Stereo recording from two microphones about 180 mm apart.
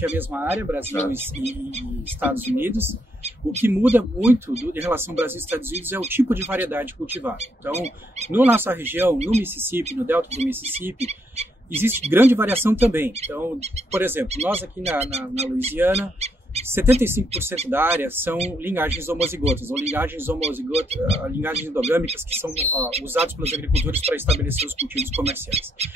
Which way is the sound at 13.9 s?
10° right (ahead or behind).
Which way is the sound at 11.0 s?
35° right (ahead or behind).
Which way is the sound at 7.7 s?
40° right (ahead or behind).